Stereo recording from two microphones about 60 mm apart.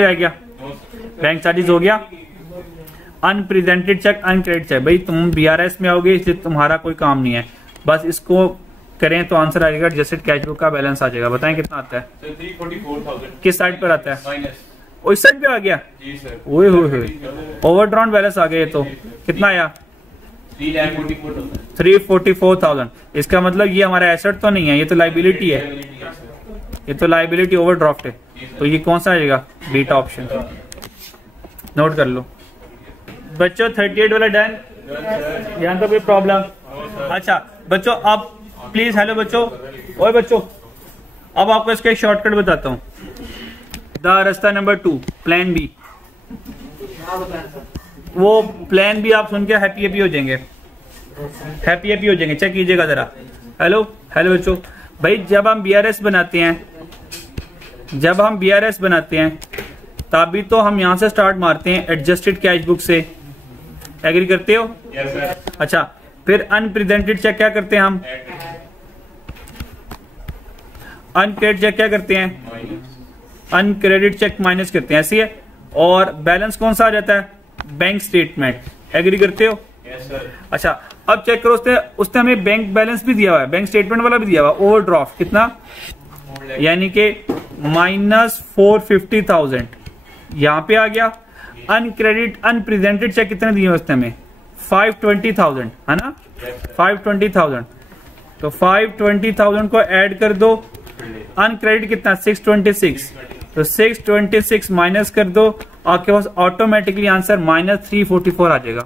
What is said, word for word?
आ गया, bank charges हो गया। अनप्रेजेंटेड चेक, अनक्रेडिट चेक, भाई तुम बीआरएस में आओगे इसलिए तुम्हारा कोई काम नहीं है, बस इसको करें तो आंसर आएगा एडजस्टेड कैश बुक का बैलेंस आ जाएगा। बताएं कितना आता है? किस साइड पर आता है? उस साइड पे आ गया। ओए होए ओवरड्रॉन बैलेंस आ गया। तो कितना आया? Three forty four thousand. इसका मतलब ये हमारा एसेट तो नहीं है, ये तो लाइबिलिटी है, ये तो लाइबिलिटी ओवरड्राफ्ट है। तो ये कौन सा आएगा? बीटा ऑप्शन, नोट कर लो बच्चों। थर्टी एट वाला डन, यहाँ तो कोई प्रॉब्लम? अच्छा बच्चों अब प्लीज, हेलो बच्चों, ओए बच्चों अब आपको इसका एक शॉर्टकट बताता हूँ। द रास्ता नंबर टू, प्लान बी। वो प्लान बी आप सुन के हैप्पी हैप्पी हो जाएंगे, हैप्पी हैप्पी हो जाएंगे। चेक कीजिएगा जरा। हेलो हेलो बच्चों, भाई जब हम बीआरएस बनाते हैं, जब हम बीआरएस बनाते हैं तभी तो हम यहां से स्टार्ट मारते हैं एडजस्टेड कैश बुक से। एग्री करते हो? yes, अच्छा फिर अनप्रेजेंटेड चेक क्या करते हैं हम? अनक्रेडिट चेक क्या करते हैं? अनक्रेडिट चेक माइनस करते हैं, ऐसी है। और बैलेंस कौन सा आ जाता है? Bank statement. एग्री करते हो? yes, अच्छा अब चेक करो, उसने उसने हमें बैंक बैलेंस भी दिया हुआ है, बैंक स्टेटमेंट वाला भी दिया हुआ है। ओवरड्राफ्ट कितना? यानी कि माइनस फोर फिफ्टी थाउजेंड यहां पे आ गया। अनक्रेडिट अनप्रेजेंटेड चेक कितने दिए उसने हमें? फाइव ट्वेंटी थाउजेंड, है ना? Five twenty thousand. तो फाइव ट्वेंटी थाउजेंड को ऐड कर दो। अनक्रेडिट कितना? Six twenty six. तो सिक्स ट्वेंटी सिक्स माइनस कर दो, आपके पास automatically answer minus three forty four आ जाएगा।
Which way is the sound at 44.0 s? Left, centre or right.
Right.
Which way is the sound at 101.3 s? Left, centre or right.
Centre.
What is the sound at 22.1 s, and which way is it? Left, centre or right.
A man's voice, centre.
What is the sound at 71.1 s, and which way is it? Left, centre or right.
A man's voice, centre.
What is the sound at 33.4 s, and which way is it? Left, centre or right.
A man's voice, centre.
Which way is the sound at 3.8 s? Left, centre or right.
Centre.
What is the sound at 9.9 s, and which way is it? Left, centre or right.
Speech, centre.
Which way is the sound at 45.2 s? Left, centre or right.
Right.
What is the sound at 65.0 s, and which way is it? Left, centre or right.
A man's voice, centre.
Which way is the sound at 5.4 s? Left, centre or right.
Centre.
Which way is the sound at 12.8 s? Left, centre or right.
Right.